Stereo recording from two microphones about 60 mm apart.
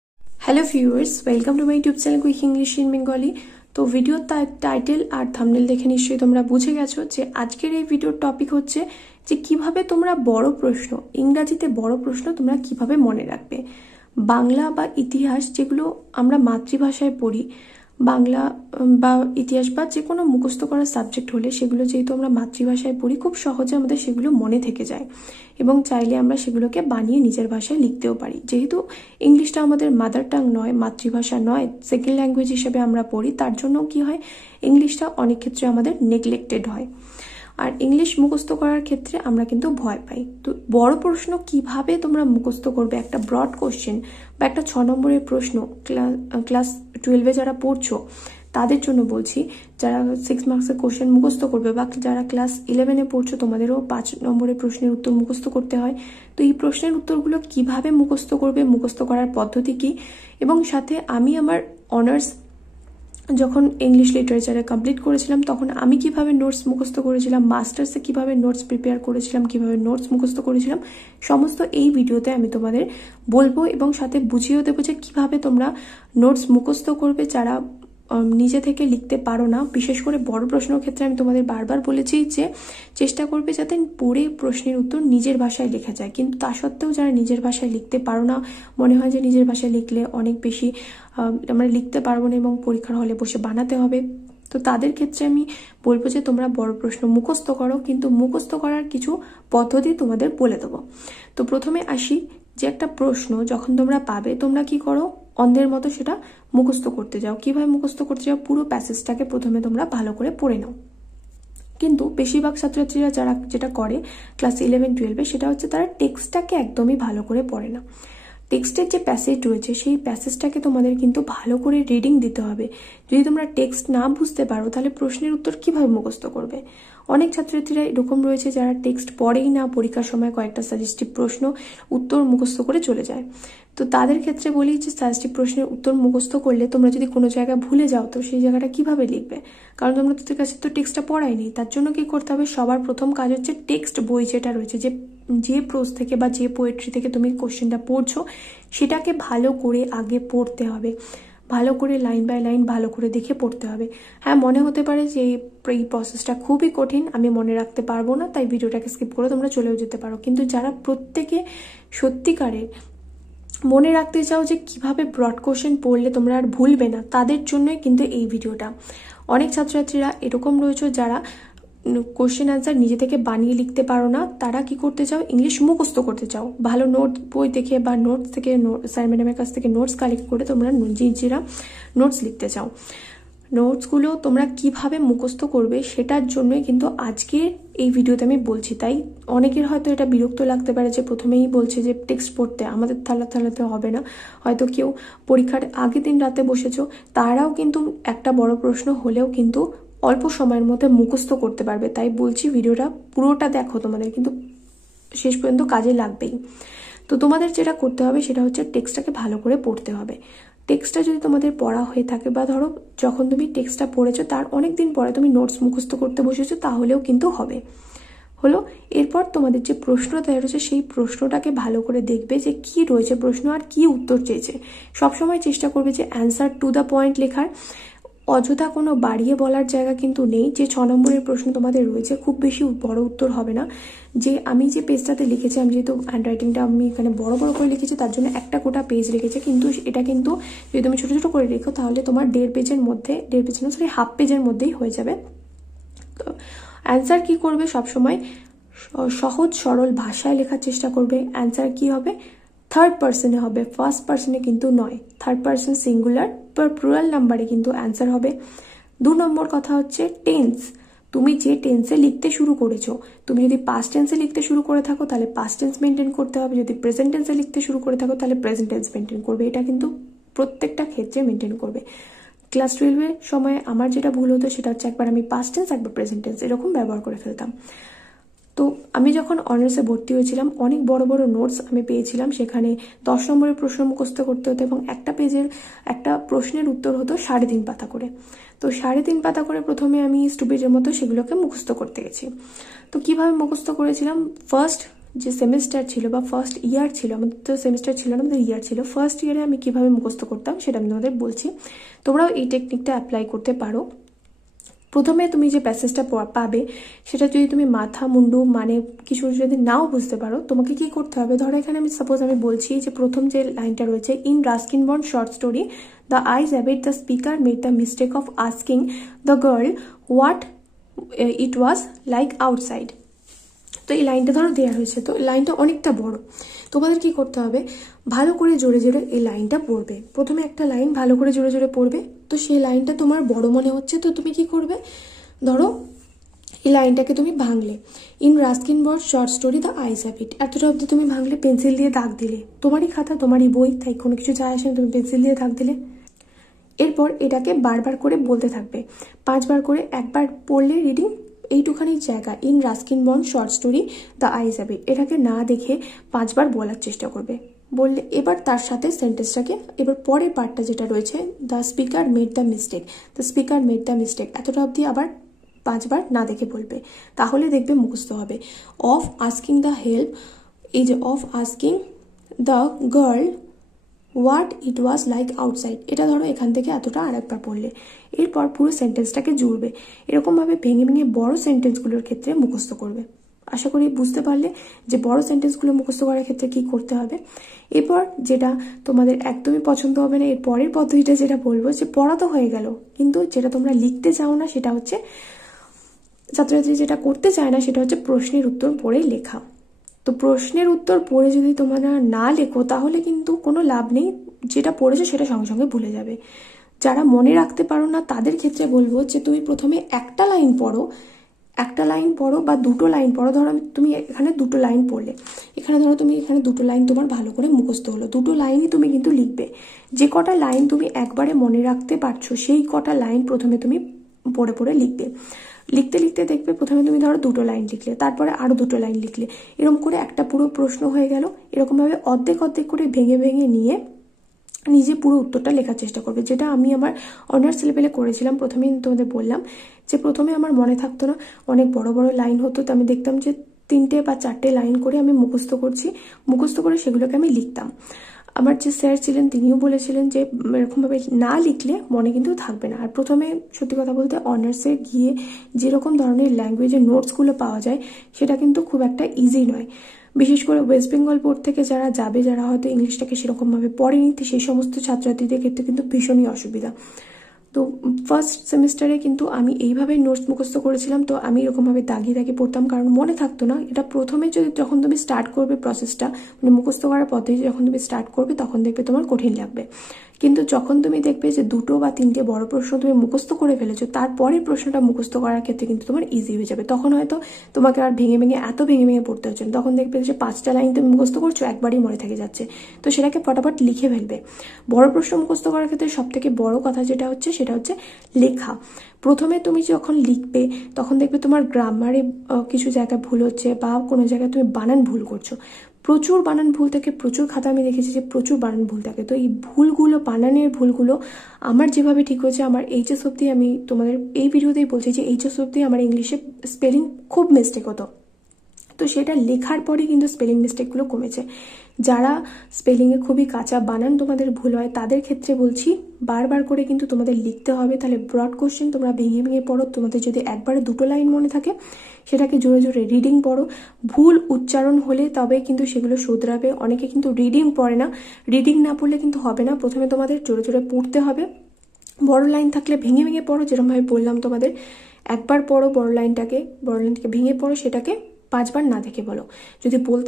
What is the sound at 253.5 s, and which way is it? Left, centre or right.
A woman's voice, left.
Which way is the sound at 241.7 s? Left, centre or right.
Left.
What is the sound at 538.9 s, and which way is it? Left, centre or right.
A woman's voice, left.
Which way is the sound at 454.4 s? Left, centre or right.
Left.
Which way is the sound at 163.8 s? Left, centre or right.
Left.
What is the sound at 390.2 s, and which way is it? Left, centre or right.
Speech, left.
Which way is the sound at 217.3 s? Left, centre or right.
Left.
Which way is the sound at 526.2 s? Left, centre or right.
Left.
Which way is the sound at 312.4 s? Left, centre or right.
Left.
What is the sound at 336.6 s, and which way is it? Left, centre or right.
A woman's voice, left.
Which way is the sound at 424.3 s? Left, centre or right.
Left.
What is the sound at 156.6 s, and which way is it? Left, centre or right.
A woman's voice, left.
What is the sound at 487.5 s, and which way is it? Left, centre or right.
Speech, left.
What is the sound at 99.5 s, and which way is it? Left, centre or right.
Speech, left.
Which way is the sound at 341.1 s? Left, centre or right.
Left.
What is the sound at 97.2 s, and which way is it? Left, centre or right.
Speech, left.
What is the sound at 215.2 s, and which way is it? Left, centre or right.
Speech, left.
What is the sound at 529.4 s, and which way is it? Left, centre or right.
A woman's voice, left.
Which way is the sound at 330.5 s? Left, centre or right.
Left.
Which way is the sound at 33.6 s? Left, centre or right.
Left.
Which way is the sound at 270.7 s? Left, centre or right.
Left.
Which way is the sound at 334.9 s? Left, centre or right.
Left.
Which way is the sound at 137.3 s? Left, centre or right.
Left.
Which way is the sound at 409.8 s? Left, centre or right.
Left.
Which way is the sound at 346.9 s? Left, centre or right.
Left.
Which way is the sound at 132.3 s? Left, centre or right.
Centre.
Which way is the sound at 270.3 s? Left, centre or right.
Left.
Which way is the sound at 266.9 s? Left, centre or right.
Left.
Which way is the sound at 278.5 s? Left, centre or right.
Left.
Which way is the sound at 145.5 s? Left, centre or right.
Left.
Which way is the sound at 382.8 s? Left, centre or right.
Left.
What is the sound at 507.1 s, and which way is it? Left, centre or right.
A woman's voice, left.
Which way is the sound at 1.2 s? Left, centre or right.
Left.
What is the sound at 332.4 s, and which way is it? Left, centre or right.
A woman's voice, left.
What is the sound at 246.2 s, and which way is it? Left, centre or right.
A woman's voice, centre.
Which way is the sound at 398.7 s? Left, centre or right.
Left.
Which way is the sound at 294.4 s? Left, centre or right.
Left.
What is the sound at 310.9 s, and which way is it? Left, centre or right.
A woman's voice, left.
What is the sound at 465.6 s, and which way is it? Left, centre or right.
Speech, left.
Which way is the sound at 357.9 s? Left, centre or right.
Left.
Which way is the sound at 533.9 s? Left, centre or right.
Left.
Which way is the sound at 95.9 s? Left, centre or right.
Centre.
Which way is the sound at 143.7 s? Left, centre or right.
Left.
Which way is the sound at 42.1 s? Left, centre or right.
Left.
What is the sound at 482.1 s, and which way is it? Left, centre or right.
Speech, left.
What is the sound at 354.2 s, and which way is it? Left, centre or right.
A woman's voice, left.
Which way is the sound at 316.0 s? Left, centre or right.
Left.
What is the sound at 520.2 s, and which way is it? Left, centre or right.
A woman's voice, centre.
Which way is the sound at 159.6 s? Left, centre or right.
Left.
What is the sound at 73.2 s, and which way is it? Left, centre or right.
Speech, left.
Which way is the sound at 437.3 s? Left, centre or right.
Centre.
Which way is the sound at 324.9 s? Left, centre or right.
Left.